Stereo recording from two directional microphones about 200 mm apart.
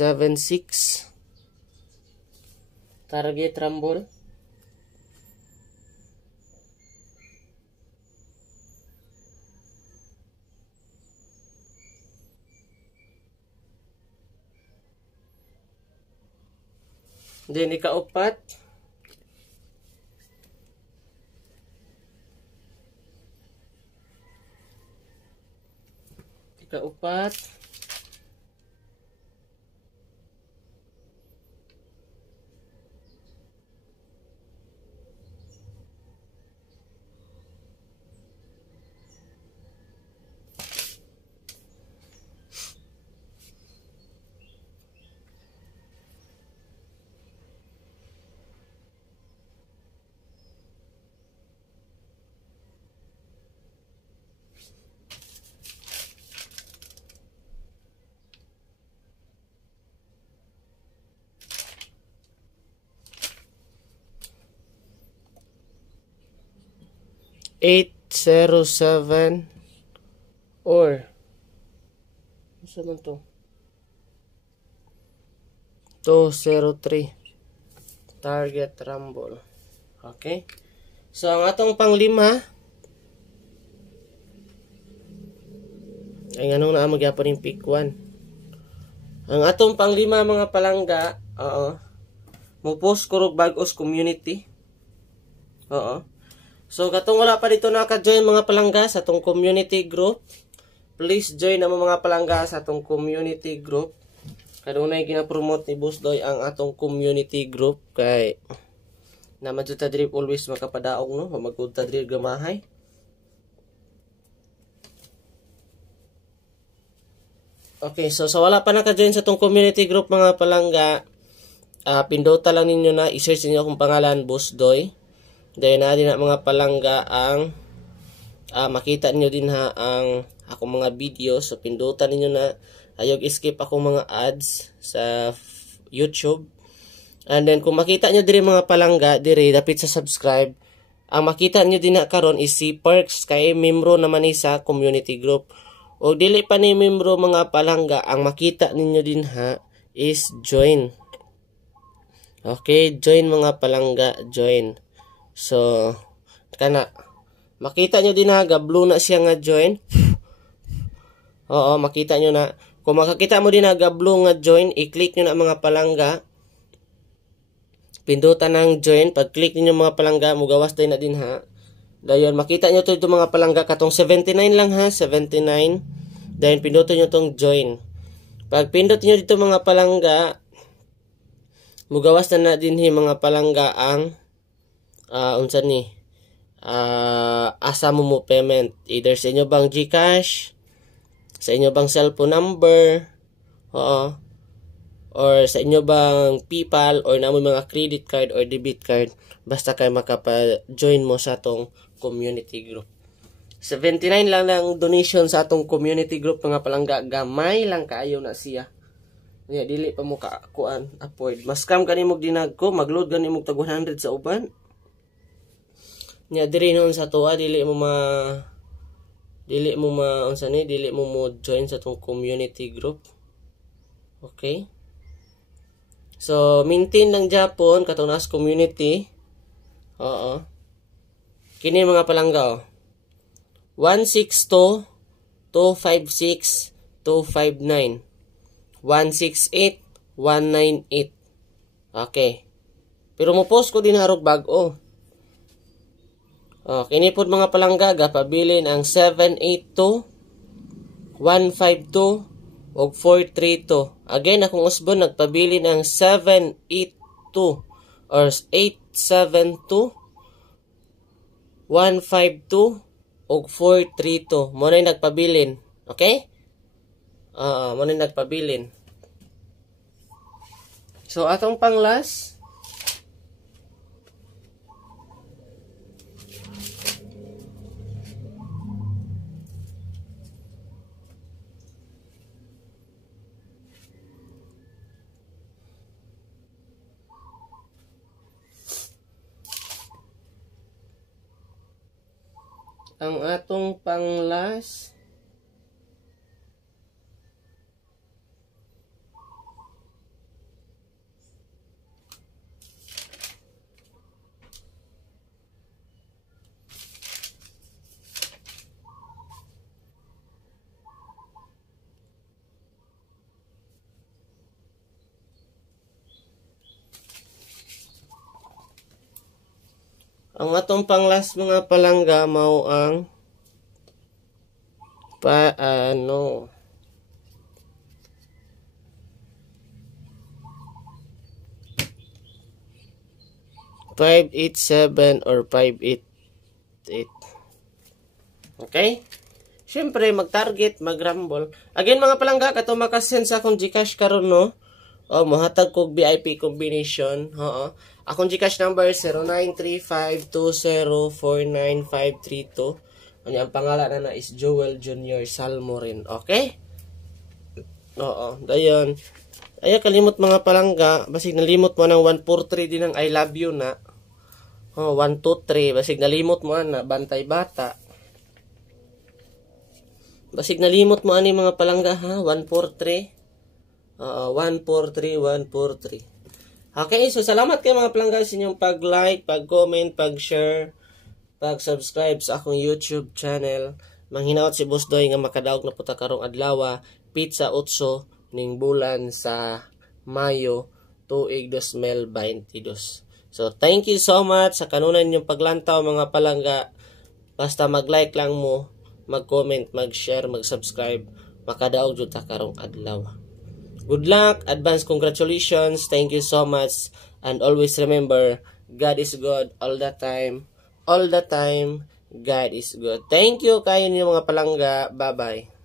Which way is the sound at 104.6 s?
5° right (ahead or behind).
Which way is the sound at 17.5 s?
5° left (ahead or behind).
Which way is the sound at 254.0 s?
25° left (ahead or behind).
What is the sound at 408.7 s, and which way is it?
Speech, 10° left (ahead or behind).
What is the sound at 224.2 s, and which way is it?
Speech, 35° left (ahead or behind).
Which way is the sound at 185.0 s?
30° left (ahead or behind).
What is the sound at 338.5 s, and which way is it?
Speech, 10° right (ahead or behind).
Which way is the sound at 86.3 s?
40° left (ahead or behind).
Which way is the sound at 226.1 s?
35° left (ahead or behind).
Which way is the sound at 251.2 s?
25° left (ahead or behind).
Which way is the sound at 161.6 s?
25° left (ahead or behind).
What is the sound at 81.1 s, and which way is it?
Speech, 25° left (ahead or behind).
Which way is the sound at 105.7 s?
25° left (ahead or behind).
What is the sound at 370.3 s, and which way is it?
Speech, 30° left (ahead or behind).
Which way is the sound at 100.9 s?
20° left (ahead or behind).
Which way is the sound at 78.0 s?
10° left (ahead or behind).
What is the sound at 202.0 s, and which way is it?
Speech, 15° left (ahead or behind).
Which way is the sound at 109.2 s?
5° left (ahead or behind).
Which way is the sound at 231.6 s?
35° left (ahead or behind).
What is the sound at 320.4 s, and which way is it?
Speech, 20° left (ahead or behind).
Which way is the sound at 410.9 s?
20° left (ahead or behind).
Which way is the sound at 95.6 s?
10° left (ahead or behind).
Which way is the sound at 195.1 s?
30° left (ahead or behind).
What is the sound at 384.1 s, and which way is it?
Speech, 25° left (ahead or behind).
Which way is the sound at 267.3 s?
25° left (ahead or behind).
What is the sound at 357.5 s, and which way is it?
Speech, 10° left (ahead or behind).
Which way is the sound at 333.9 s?
45° left (ahead or behind).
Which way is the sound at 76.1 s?
40° left (ahead or behind).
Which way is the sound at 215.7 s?
25° left (ahead or behind).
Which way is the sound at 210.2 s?
5° left (ahead or behind).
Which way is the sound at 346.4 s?
5° left (ahead or behind).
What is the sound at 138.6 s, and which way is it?
Speech, 35° left (ahead or behind).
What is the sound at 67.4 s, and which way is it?
Speech, 40° left (ahead or behind).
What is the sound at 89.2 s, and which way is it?
Speech, 35° left (ahead or behind).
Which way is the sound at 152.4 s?
35° left (ahead or behind).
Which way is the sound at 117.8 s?
20° left (ahead or behind).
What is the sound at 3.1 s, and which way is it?
Speech, 20° right (ahead or behind).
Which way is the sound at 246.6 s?
25° left (ahead or behind).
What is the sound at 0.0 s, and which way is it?
Speech, 40° left (ahead or behind).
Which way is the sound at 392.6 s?
25° left (ahead or behind).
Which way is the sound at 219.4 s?
35° left (ahead or behind).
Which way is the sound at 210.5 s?
20° left (ahead or behind).